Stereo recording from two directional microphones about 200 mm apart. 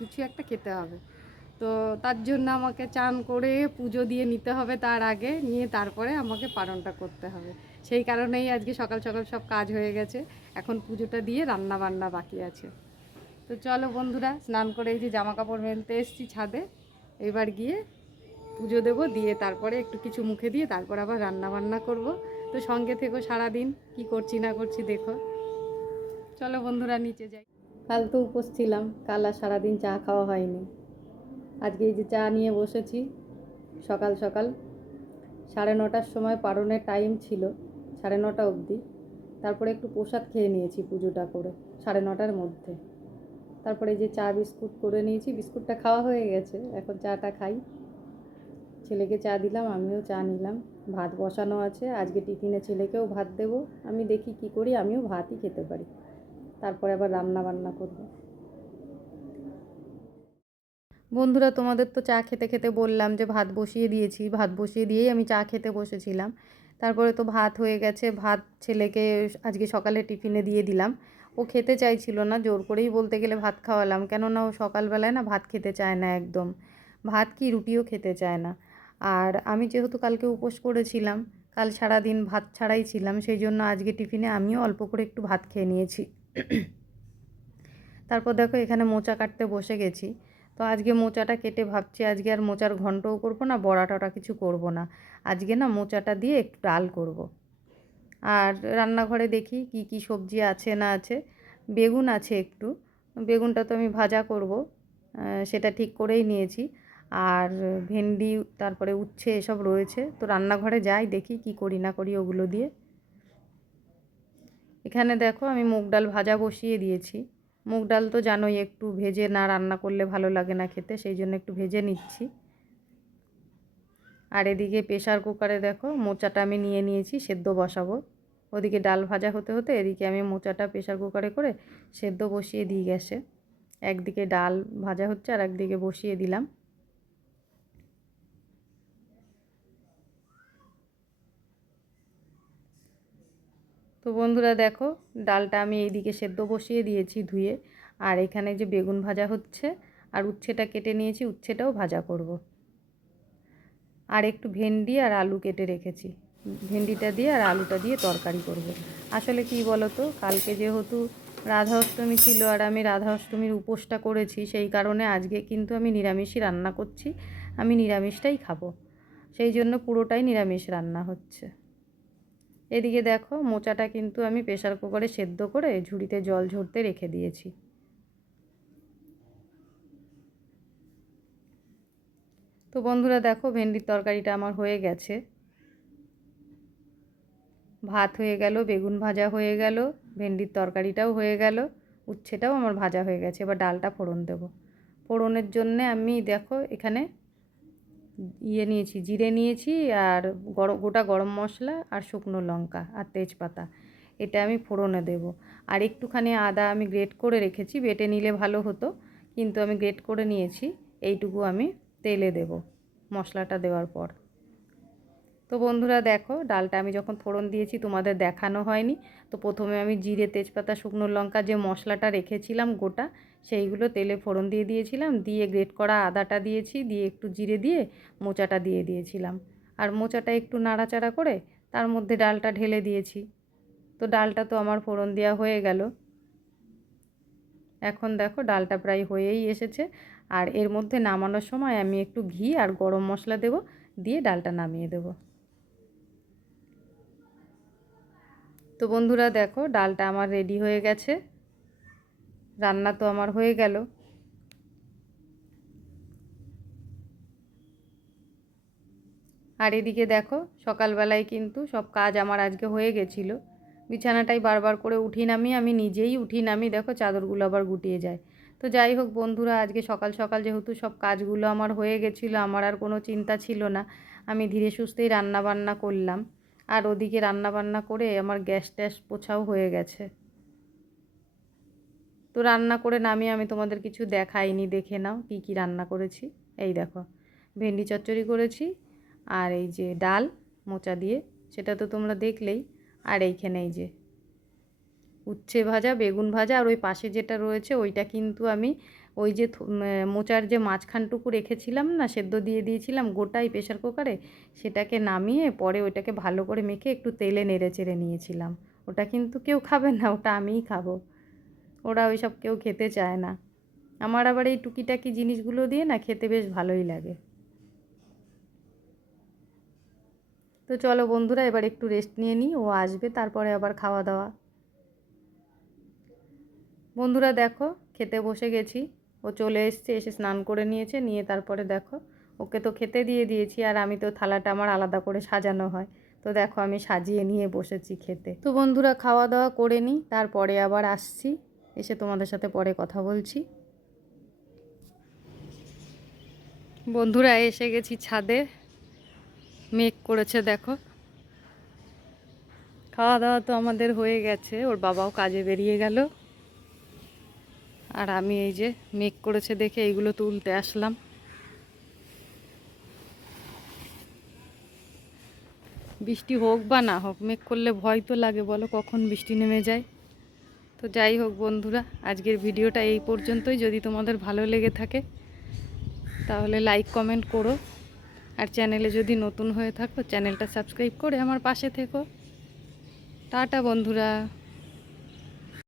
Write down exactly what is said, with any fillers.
কিছু একটা খেতে হবে। তো তার জন্য আমাকে চান করে পুজো দিয়ে নিতে হবে, তার আগে নিয়ে তারপরে আমাকে পালনটা করতে হবে। সেই কারণেই আজকে সকাল সকাল সব কাজ হয়ে গেছে, এখন পুজোটা দিয়ে রান্না বান্না বাকি আছে। তো চলো বন্ধুরা, স্নান করে এই যে জামা কাপড় মেলতে এসেছি ছাদে, এবার গিয়ে পুজো দেবো, দিয়ে তারপরে একটু কিছু মুখে দিয়ে তারপর আবার রান্না বান্না করব। তো সঙ্গে থেকো সারাদিন, কি করছি না করছি দেখো। চলো বন্ধুরা নিচে যাই। কাল তো উপোস ছিলাম, কাল আর সারাদিন চা খাওয়া হয়নি। আজকে এই যে চা নিয়ে বসেছি সকাল সকাল, সাড়ে নটার সময় পারণের টাইম ছিল, সাড়ে নটা অবধি। তারপরে একটু প্রসাদ খেয়ে নিয়েছি পুজোটা করে সাড়ে নটার মধ্যে। তারপরে এই যে চা বিস্কুট করে নিয়েছি, বিস্কুটটা খাওয়া হয়ে গেছে, এখন চাটা খাই। ছেলেকে চা দিলাম, আমিও চা নিলাম। ভাত বসানো আছে, আজকে টিফিনে ছেলেকেও ভাত দেবো। আমি দেখি কি করি, আমিও ভাতই খেতে পারি, তারপরে আবার রান্না বান্না করব। বন্ধুরা তোমাদের তো চা খেতে খেতে বললাম যে ভাত বসিয়ে দিয়েছি, ভাত বসিয়ে দিয়েই আমি চা খেতে বসেছিলাম। তারপরে তো ভাত হয়ে গেছে, ভাত ছেলেকে আজকে সকালে টিফিনে দিয়ে দিলাম। ও খেতে চাইছিল না, জোর করেই বলতে গেলে ভাত খাওয়ালাম, কেননা ও সকালবেলায় না ভাত খেতে চায় না একদম, ভাত কি রুটিও খেতে চায় না। আর আমি যেহেতু কালকে উপোস করেছিলাম, কাল সারাদিন ভাত ছাড়াই ছিলাম, সেই জন্য আজকে টিফিনে আমিও অল্প করে একটু ভাত খেয়ে নিয়েছি। তারপর দেখো এখানে মোচা কাটতে বসে গেছি। তো আজকে মোচাটা কেটে ভাবছি আজকে আর মোচার ঘন্টও করবো না, বড়া টড়া কিছু করব না, আজকে না মোচাটা দিয়ে একটু ডাল করব। আর রান্নাঘরে দেখি কি কি সবজি আছে না আছে। বেগুন আছে একটু, বেগুনটা তো আমি ভাজা করব, সেটা ঠিক করেই নিয়েছি। আর ভেন্ডি, তারপরে উচ্ছে এসব রয়েছে। তো রান্নাঘরে যাই দেখি কি করি না করি ওগুলো দিয়ে। এখানে দেখো আমি মুগ ডাল ভাজা বসিয়ে দিয়েছি। মুগ ডাল তো জানোই একটু ভেজে না রান্না করলে ভালো লাগে না খেতে, সেই জন্য একটু ভেজে নিচ্ছি। আর এদিকে প্রেশার কুকারে দেখো মোচাটা আমি নিয়ে নিয়েছি, সেদ্ধ বসাবো। ওদিকে ডাল ভাজা হতে হতে এদিকে আমি মোচাটা প্রেশার কুকারে করে সেদ্ধ বসিয়ে দিই গ্যাসে। একদিকে ডাল ভাজা হচ্ছে আর একদিকে বসিয়ে দিলাম। তো বন্ধুরা দেখো ডালটা আমি এইদিকে সেদ্ধ বসিয়ে দিয়েছি ধুয়ে, আর এখানে যে বেগুন ভাজা হচ্ছে আর উচ্ছেটা কেটে নিয়েছি, উচ্ছেটাও ভাজা করব। আর একটু ভেন্ডি আর আলু কেটে রেখেছি, ভেন্ডিটা দিয়ে আর আলুটা দিয়ে তরকারি করব। আসলে কি বলো তো, কালকে যেহেতু রাধা অষ্টমী ছিল আর আমি রাধা অষ্টমীর উপোসটা করেছি, সেই কারণে আজকে কিন্তু আমি নিরামিষই রান্না করছি, আমি নিরামিষটাই খাবো, সেই জন্য পুরোটাই নিরামিষ রান্না হচ্ছে। এদিকে দেখো মোচাটা কিন্তু আমি প্রেশার কুকারে সেদ্ধ করে ঝুড়িতে জল ঝরতে রেখে দিয়েছি। তো বন্ধুরা দেখো ভেন্ডির তরকারিটা আমার হয়ে গেছে, ভাত হয়ে গেল, বেগুন ভাজা হয়ে গেল, ভেন্ডির তরকারিটাও হয়ে গেল, উচ্ছেটাও আমার ভাজা হয়ে গেছে। এবার ডালটা ফোড়ন দেব। ফোড়নের জন্যে আমি দেখো এখানে ইয়ে নিয়েছি, জিরে নিয়েছি আর গরম গোটা গরম মশলা আর শুকনো লঙ্কা আর তেজপাতা, এটা আমি ফোড়নে দেব। আর একটুখানি আদা আমি গ্রেট করে রেখেছি, বেটে নিলে ভালো হতো, কিন্তু আমি গ্রেট করে নিয়েছি। এইটুকু আমি তেলে দেব মশলাটা দেওয়ার পর। তো বন্ধুরা দেখো, ডালটা আমি যখন ফোড়ন দিয়েছি তোমাদের দেখানো হয়নি, তো প্রথমে আমি জিরে তেজপাতা শুকনো লঙ্কা যে মশলাটা রেখেছিলাম গোটা, সেইগুলো তেলে ফোড়ন দিয়ে দিয়েছিলাম, দিয়ে গ্রেট করা আদাটা দিয়েছি, দিয়ে একটু জিরে দিয়ে মোচাটা দিয়ে দিয়েছিলাম, আর মোচাটা একটু নাড়াচাড়া করে তার মধ্যে ডালটা ঢেলে দিয়েছি। তো ডালটা তো আমার ফোড়ন দেওয়া হয়ে গেল। এখন দেখো ডালটা প্রায় হয়েই এসেছে, আর এর মধ্যে নামানোর সময় আমি একটু ঘি আর গরম মশলা দেব, দিয়ে ডালটা নামিয়ে দেব। তো বন্ধুরা দেখো, ডালটা আমার রেডি হয়ে গেছে, রান্না তো আমার হয়ে গেল। আর এদিকে দেখো, সকালবেলায় কিন্তু সব কাজ আমার আজকে হয়ে গেছিলো। বিছানাটাই বারবার করে উঠি নামি, আমি নিজেই উঠি নামি, দেখো চাদরগুলো আবার গুটিয়ে যায়। তো যাই হোক বন্ধুরা, আজকে সকাল সকাল যেহেতু সব কাজগুলো আমার হয়ে গেছিলো, আমার আর কোনো চিন্তা ছিল না, আমি ধীরে সুস্থেই রান্না বান্না করলাম। আর ওদিকে রান্না বান্না করে আমার গ্যাস ট্যাস পোছাও হয়ে গেছে। তো রান্না করে নামিয়ে আমি তোমাদের কিছু দেখাইনি, দেখে নাও কি কি রান্না করেছি। এই দেখো, ভেন্ডি চচ্চড়ি করেছি, আর এই যে ডাল মোচা দিয়ে, সেটা তো তোমরা দেখলেই। আর এইখানে এই যে উচ্ছে ভাজা, বেগুন ভাজা, আর ওই পাশে যেটা রয়েছে ওইটা কিন্তু আমি ওই যে মোচার যে মাঝখানটুকু রেখেছিলাম না, সেদ্ধ দিয়ে দিয়েছিলাম গোটাই প্রেশার কুকারে, সেটাকে নামিয়ে পরে ওইটাকে ভালো করে মেখে একটু তেলে নেড়ে চেড়ে নিয়েছিলাম। ওটা কিন্তু কেউ খাবে না, ওটা আমিই খাবো, ওরা ওই সব কেউ খেতে চায় না। আমার আবার এই টুকিটাকি জিনিসগুলো দিয়ে না খেতে বেশ ভালোই লাগে। তো চলো বন্ধুরা, এবার একটু রেস্ট নিয়ে নিই, ও আসবে তারপরে আবার খাওয়া দাওয়া। বন্ধুরা দেখো, খেতে বসে গেছি, ও চলে এসছে, এসে স্নান করে নিয়েছে, নিয়ে তারপরে দেখো ওকে তো খেতে দিয়ে দিয়েছি, আর আমি তো থালাটা আমার আলাদা করে সাজানো হয়, তো দেখো আমি সাজিয়ে নিয়ে বসেছি খেতে। তো বন্ধুরা খাওয়া দাওয়া করে নিই, তারপরে আবার আসছি, এসে তোমাদের সাথে পরে কথা বলছি। বন্ধুরা এসে গেছি ছাদে, মেঘ করেছে দেখো। খাওয়া দাওয়া তো আমাদের হয়ে গেছে, ওর বাবাও কাজে বেরিয়ে গেল, আর আমি এই যে মেঘ করেছে দেখে এইগুলো তুলতে আসলাম। বৃষ্টি হোক বা না হোক, মেঘ করলে ভয় তো লাগে, বলো কখন বৃষ্টি নেমে যায়। তো যাই হোক বন্ধুরা, আজকের ভিডিওটা এই পর্যন্তই। যদি তোমাদের ভালো লেগে থাকে তাহলে লাইক কমেন্ট করো, আর চ্যানেলে যদি নতুন হয়ে থাকো চ্যানেলটা সাবস্ক্রাইব করে আমার পাশে থেকো। টাটা বন্ধুরা।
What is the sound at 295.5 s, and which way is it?
A woman's voice, centre (ahead or behind).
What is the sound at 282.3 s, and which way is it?
A woman's voice, 5° right (ahead or behind).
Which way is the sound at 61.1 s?
15° right (ahead or behind).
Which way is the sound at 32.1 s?
5° left (ahead or behind).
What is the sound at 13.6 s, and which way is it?
Speech, centre (ahead or behind).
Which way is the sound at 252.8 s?
10° right (ahead or behind).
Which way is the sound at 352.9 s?
10° right (ahead or behind).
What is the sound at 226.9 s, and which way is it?
A woman's voice, 5° right (ahead or behind).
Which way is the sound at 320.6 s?
10° right (ahead or behind).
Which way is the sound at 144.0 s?
Centre (ahead or behind).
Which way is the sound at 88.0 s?
10° right (ahead or behind).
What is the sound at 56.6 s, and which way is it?
A woman's voice, 5° left (ahead or behind).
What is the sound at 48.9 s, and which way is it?
A woman's voice, 5° left (ahead or behind).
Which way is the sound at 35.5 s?
5° left (ahead or behind).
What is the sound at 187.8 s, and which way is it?
A woman's voice, 10° right (ahead or behind).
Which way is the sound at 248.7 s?
Centre (ahead or behind).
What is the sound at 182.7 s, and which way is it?
Speech, 5° right (ahead or behind).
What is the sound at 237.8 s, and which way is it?
A woman's voice, 5° right (ahead or behind).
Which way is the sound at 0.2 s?
Centre (ahead or behind).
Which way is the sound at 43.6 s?
5° left (ahead or behind).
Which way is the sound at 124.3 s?
10° right (ahead or behind).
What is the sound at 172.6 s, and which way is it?
Speech, 10° right (ahead or behind).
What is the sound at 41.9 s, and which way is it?
A woman's voice, 5° left (ahead or behind).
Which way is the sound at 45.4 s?
Centre (ahead or behind).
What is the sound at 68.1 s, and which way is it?
A woman's voice, 15° right (ahead or behind).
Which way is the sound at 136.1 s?
10° right (ahead or behind).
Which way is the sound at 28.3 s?
Centre (ahead or behind).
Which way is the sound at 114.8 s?
10° right (ahead or behind).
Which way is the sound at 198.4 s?
5° right (ahead or behind).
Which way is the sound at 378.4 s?
5° left (ahead or behind).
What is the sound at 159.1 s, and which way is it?
Speech, 10° right (ahead or behind).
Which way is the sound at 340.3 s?
15° right (ahead or behind).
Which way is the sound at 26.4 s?
Centre (ahead or behind).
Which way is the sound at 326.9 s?
10° right (ahead or behind).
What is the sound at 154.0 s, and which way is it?
A woman's voice, 10° right (ahead or behind).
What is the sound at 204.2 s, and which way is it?
A woman's voice, 5° right (ahead or behind).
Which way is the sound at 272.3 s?
5° right (ahead or behind).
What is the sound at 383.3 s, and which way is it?
A woman's voice, 5° left (ahead or behind).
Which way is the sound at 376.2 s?
5° left (ahead or behind).